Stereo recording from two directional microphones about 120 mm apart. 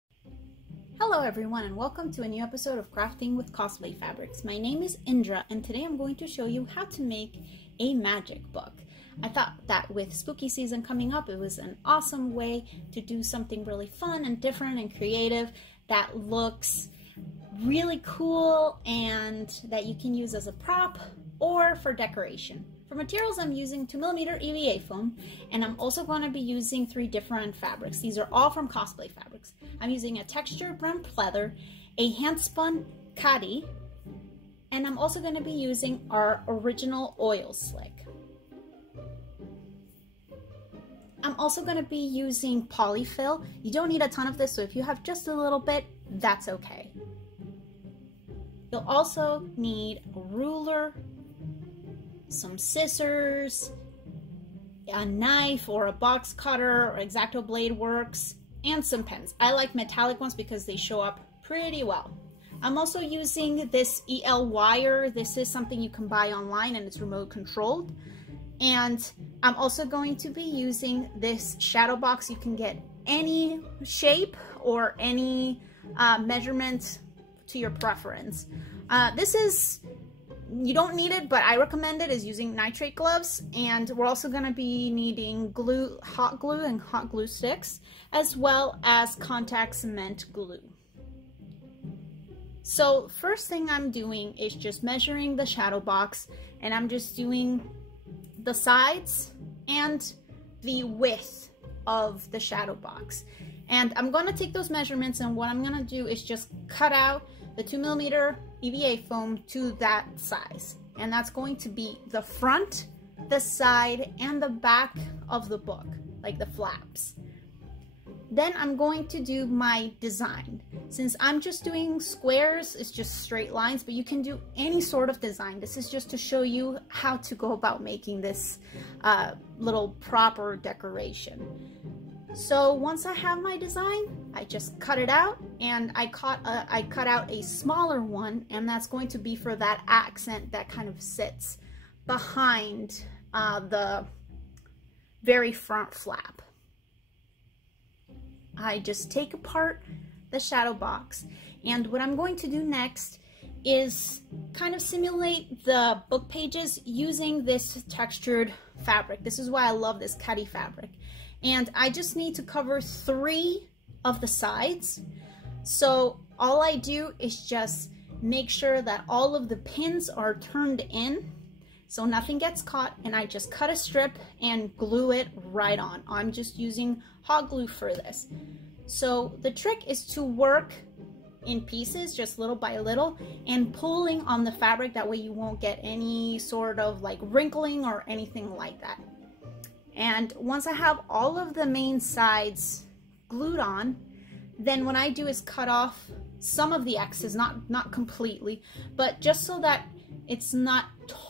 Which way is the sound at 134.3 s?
30° left (ahead or behind).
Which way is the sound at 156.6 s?
50° left (ahead or behind).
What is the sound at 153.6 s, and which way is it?
A woman's voice, 40° left (ahead or behind).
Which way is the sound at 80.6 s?
30° left (ahead or behind).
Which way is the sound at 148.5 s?
25° left (ahead or behind).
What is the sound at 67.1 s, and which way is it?
A woman's voice, 35° left (ahead or behind).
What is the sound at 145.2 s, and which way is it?
A woman's voice, 20° left (ahead or behind).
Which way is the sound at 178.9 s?
40° left (ahead or behind).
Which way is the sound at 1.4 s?
30° left (ahead or behind).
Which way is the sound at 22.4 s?
55° left (ahead or behind).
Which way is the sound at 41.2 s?
60° left (ahead or behind).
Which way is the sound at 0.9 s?
40° left (ahead or behind).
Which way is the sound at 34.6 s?
50° left (ahead or behind).